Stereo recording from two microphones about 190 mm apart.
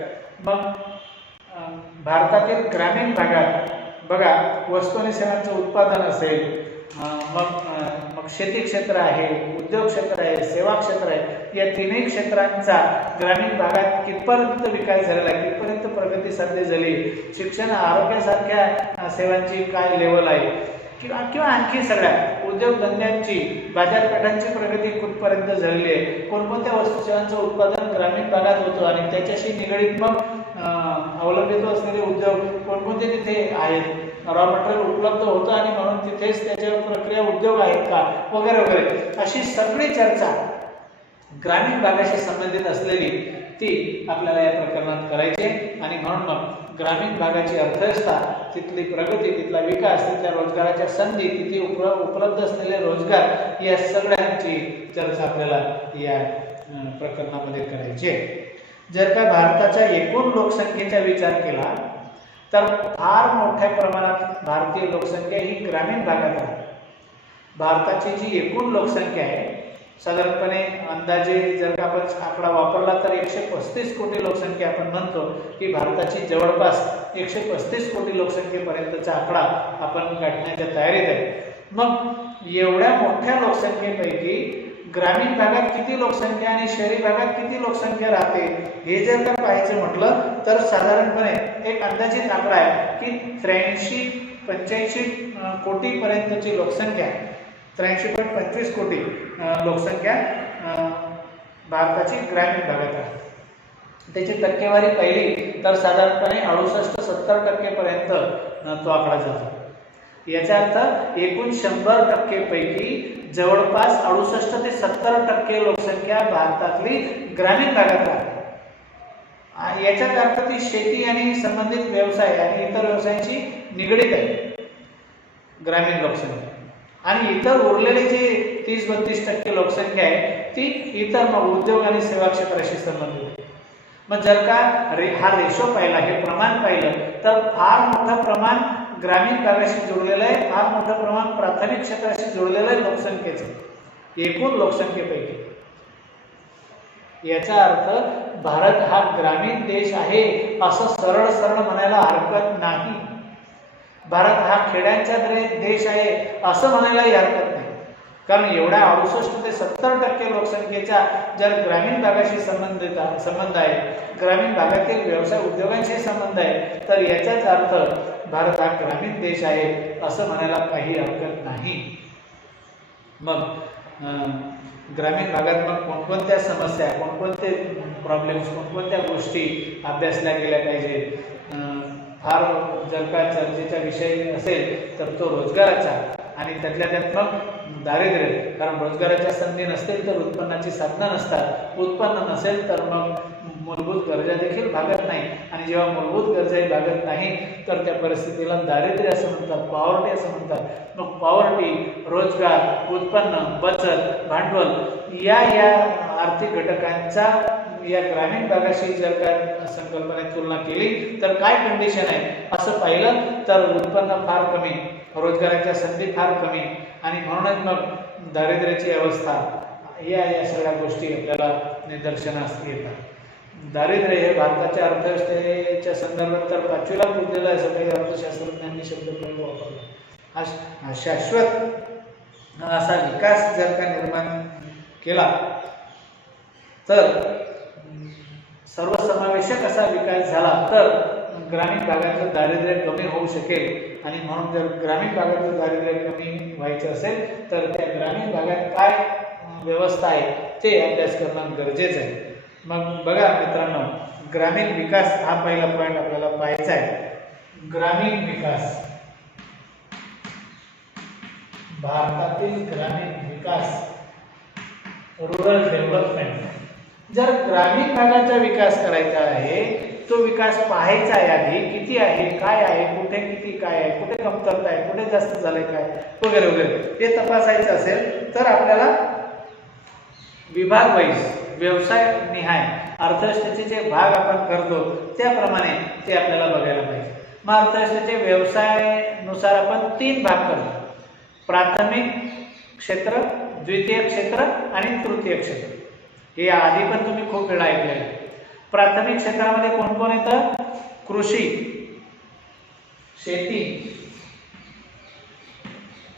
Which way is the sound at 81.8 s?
20° left (ahead or behind).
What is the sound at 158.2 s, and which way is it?
A man's voice, 20° left (ahead or behind).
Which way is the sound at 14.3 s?
15° left (ahead or behind).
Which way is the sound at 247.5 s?
15° left (ahead or behind).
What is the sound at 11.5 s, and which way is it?
A man's voice, 10° left (ahead or behind).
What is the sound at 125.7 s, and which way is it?
A man's voice, 20° left (ahead or behind).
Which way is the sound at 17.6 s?
10° left (ahead or behind).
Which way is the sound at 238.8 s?
15° left (ahead or behind).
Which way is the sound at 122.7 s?
20° left (ahead or behind).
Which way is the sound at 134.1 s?
15° left (ahead or behind).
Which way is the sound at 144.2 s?
15° left (ahead or behind).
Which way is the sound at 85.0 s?
20° left (ahead or behind).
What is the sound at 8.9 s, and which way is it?
A man's voice, 15° left (ahead or behind).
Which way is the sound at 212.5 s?
20° left (ahead or behind).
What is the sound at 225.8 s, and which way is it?
A man's voice, 20° left (ahead or behind).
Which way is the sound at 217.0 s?
20° left (ahead or behind).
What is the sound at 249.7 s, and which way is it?
A man's voice, 20° left (ahead or behind).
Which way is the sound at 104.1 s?
15° left (ahead or behind).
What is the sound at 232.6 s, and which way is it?
A man's voice, 15° left (ahead or behind).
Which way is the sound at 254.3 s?
15° left (ahead or behind).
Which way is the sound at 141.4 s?
15° left (ahead or behind).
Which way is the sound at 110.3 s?
15° left (ahead or behind).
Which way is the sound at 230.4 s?
20° left (ahead or behind).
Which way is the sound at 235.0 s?
20° left (ahead or behind).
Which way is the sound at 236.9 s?
15° left (ahead or behind).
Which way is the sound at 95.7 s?
20° left (ahead or behind).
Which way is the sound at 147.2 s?
20° left (ahead or behind).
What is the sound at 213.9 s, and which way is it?
A man's voice, 20° left (ahead or behind).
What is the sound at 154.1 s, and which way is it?
A man's voice, 20° left (ahead or behind).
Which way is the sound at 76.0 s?
20° left (ahead or behind).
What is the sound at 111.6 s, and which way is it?
A man's voice, 15° left (ahead or behind).